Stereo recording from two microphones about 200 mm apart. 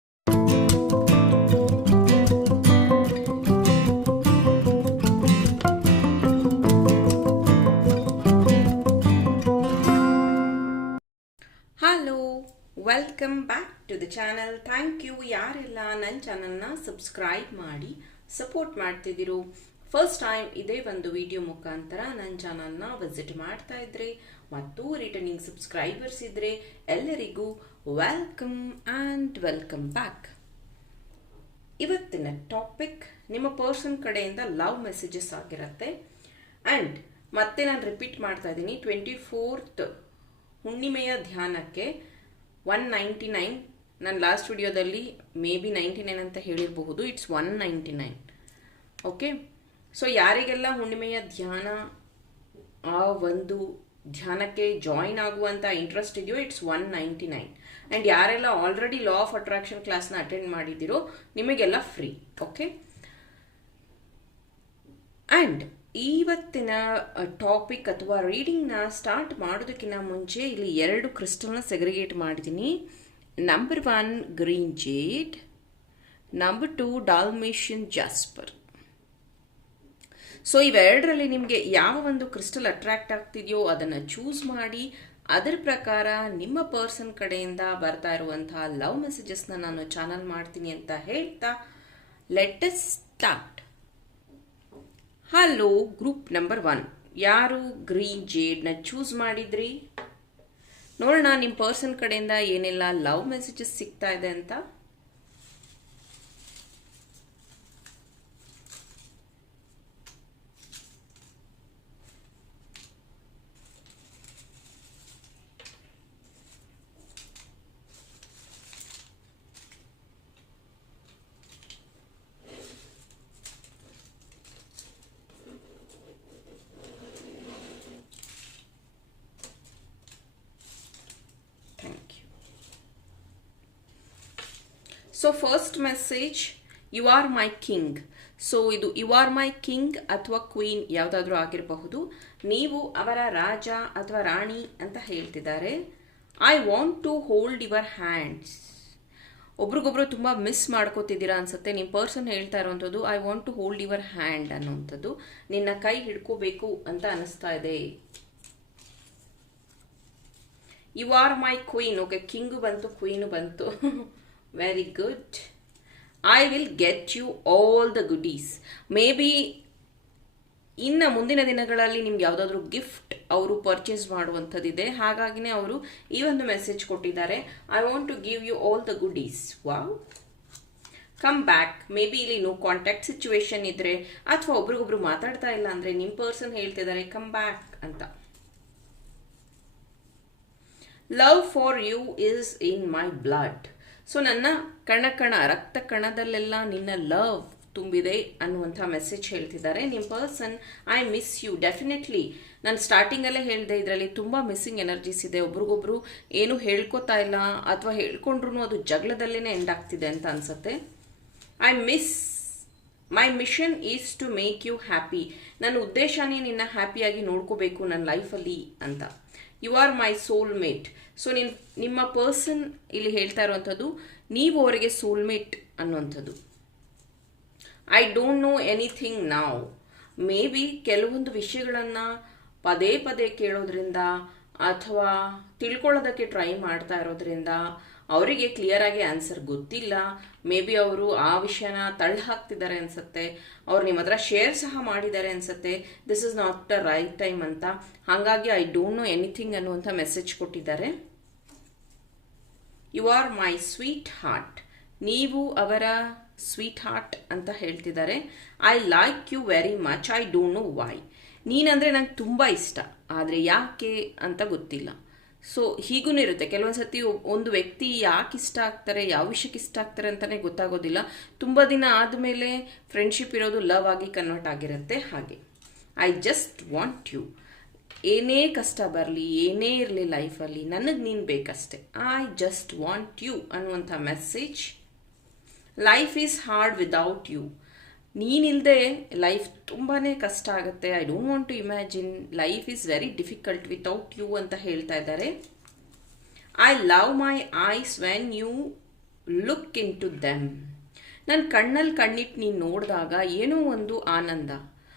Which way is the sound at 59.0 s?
60° left (ahead or behind).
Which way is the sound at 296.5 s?
55° left (ahead or behind).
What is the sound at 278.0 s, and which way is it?
Speech, 45° left (ahead or behind).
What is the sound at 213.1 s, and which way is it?
Speech, 55° left (ahead or behind).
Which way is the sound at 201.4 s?
60° left (ahead or behind).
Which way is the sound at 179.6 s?
55° left (ahead or behind).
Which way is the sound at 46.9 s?
55° left (ahead or behind).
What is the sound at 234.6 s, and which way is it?
Speech, 60° left (ahead or behind).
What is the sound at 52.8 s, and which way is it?
A woman's voice, 55° left (ahead or behind).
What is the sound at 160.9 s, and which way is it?
Speech, 60° left (ahead or behind).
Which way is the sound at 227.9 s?
60° left (ahead or behind).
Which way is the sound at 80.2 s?
50° left (ahead or behind).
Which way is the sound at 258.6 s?
55° left (ahead or behind).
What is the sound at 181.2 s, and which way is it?
Speech, 60° left (ahead or behind).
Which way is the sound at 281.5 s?
50° left (ahead or behind).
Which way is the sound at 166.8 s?
55° left (ahead or behind).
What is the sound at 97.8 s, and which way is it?
Speech, 55° left (ahead or behind).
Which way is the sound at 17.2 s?
60° left (ahead or behind).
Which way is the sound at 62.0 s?
55° left (ahead or behind).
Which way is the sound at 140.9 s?
55° left (ahead or behind).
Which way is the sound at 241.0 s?
60° left (ahead or behind).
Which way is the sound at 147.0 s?
60° left (ahead or behind).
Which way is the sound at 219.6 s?
60° left (ahead or behind).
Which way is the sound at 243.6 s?
60° left (ahead or behind).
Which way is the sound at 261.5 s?
50° left (ahead or behind).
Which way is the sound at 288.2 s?
50° left (ahead or behind).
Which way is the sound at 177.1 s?
60° left (ahead or behind).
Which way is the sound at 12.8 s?
50° left (ahead or behind).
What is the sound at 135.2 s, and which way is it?
A woman's voice, 60° left (ahead or behind).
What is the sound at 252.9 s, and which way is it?
Speech, 55° left (ahead or behind).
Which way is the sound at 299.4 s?
55° left (ahead or behind).